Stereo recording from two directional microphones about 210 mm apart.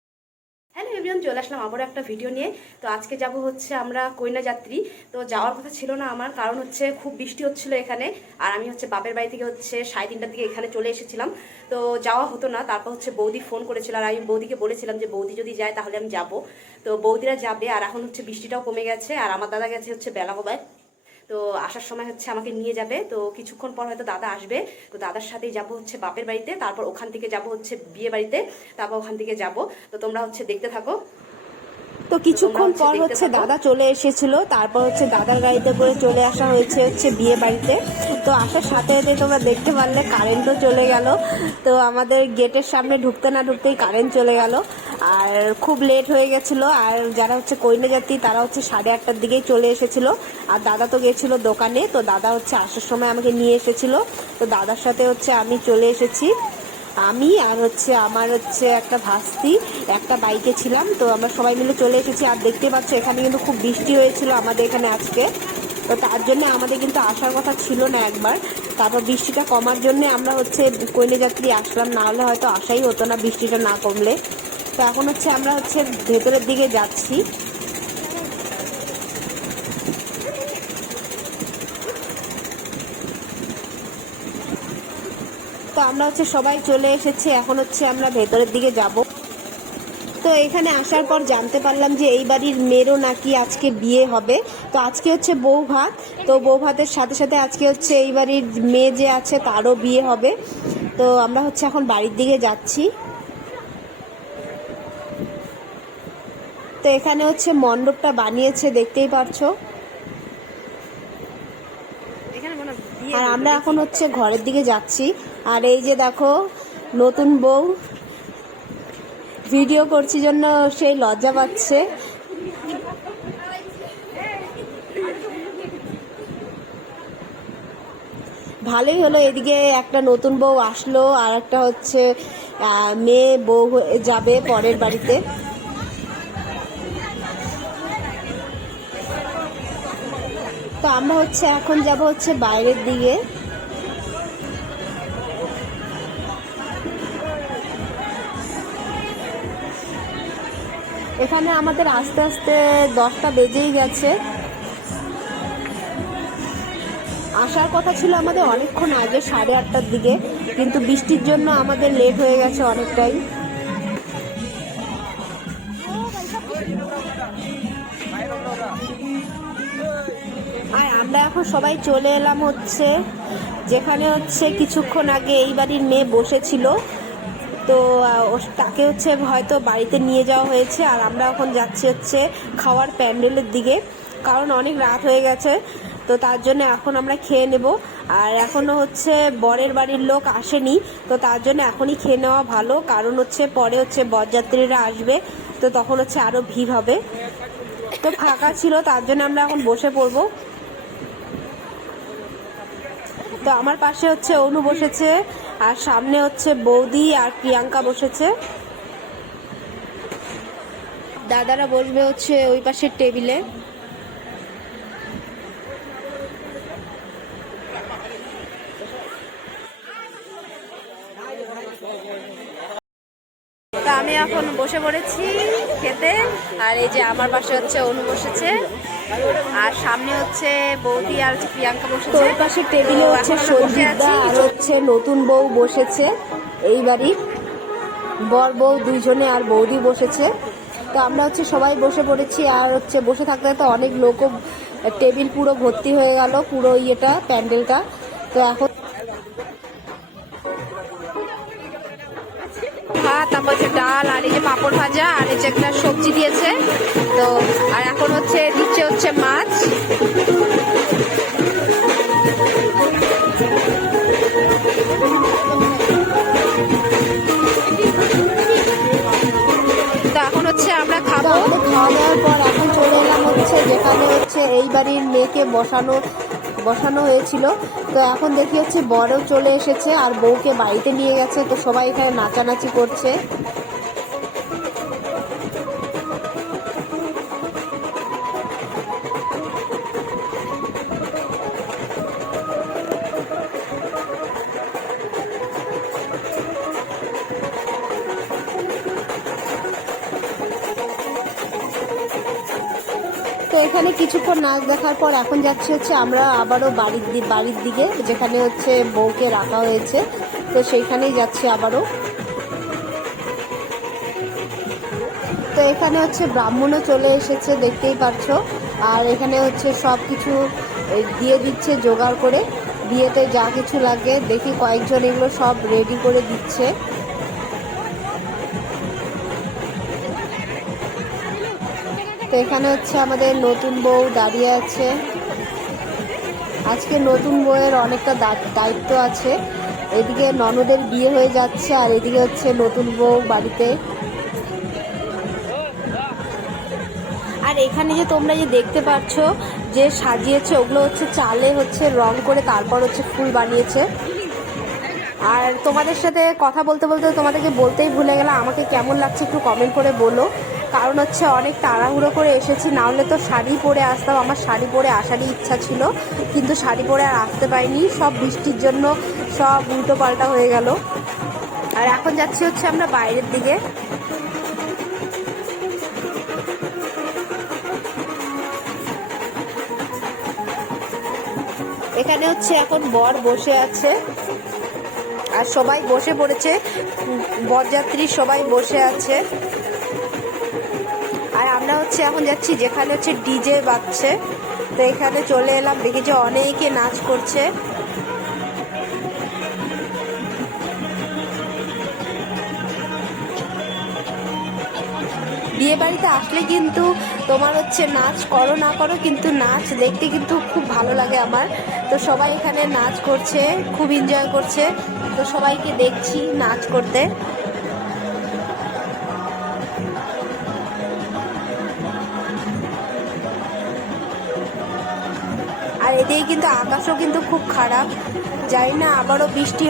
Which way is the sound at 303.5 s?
20° right (ahead or behind).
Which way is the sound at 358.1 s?
15° right (ahead or behind).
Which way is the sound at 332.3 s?
20° right (ahead or behind).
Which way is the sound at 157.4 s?
25° right (ahead or behind).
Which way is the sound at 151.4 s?
25° right (ahead or behind).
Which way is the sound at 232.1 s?
25° right (ahead or behind).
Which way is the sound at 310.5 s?
20° right (ahead or behind).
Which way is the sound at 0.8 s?
5° left (ahead or behind).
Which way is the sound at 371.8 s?
20° right (ahead or behind).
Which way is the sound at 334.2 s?
20° right (ahead or behind).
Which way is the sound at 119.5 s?
25° right (ahead or behind).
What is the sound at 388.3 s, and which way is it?
A woman's voice, 15° right (ahead or behind).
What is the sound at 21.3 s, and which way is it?
A woman's voice, 5° left (ahead or behind).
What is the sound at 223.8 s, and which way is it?
Chatter, 10° left (ahead or behind).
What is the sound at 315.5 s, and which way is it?
A woman's voice, 20° right (ahead or behind).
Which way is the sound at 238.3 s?
20° right (ahead or behind).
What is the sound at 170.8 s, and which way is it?
A woman's voice, 40° right (ahead or behind).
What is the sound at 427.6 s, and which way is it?
Speech, 15° right (ahead or behind).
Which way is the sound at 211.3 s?
45° right (ahead or behind).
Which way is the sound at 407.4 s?
20° right (ahead or behind).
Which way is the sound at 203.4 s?
30° right (ahead or behind).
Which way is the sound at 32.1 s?
30° right (ahead or behind).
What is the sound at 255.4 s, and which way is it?
Speech, centre (ahead or behind).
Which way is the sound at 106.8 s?
30° right (ahead or behind).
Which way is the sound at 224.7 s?
5° left (ahead or behind).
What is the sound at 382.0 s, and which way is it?
A woman's voice, 35° right (ahead or behind).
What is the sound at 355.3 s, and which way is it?
Speech, 20° right (ahead or behind).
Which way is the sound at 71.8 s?
30° right (ahead or behind).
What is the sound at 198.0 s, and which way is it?
A woman's voice, 30° right (ahead or behind).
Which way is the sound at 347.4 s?
30° right (ahead or behind).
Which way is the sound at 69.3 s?
25° right (ahead or behind).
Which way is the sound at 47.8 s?
30° right (ahead or behind).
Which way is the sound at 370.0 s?
20° right (ahead or behind).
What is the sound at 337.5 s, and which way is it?
A woman's voice, 20° right (ahead or behind).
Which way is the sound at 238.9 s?
20° right (ahead or behind).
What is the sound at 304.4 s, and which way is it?
A woman's voice, 20° right (ahead or behind).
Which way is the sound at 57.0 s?
30° right (ahead or behind).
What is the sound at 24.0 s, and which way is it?
A woman's voice, 5° left (ahead or behind).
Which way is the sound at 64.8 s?
30° right (ahead or behind).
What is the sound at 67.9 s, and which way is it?
A woman's voice, 25° right (ahead or behind).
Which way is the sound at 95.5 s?
30° right (ahead or behind).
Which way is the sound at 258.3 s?
5° right (ahead or behind).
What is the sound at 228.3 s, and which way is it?
Speech, 10° left (ahead or behind).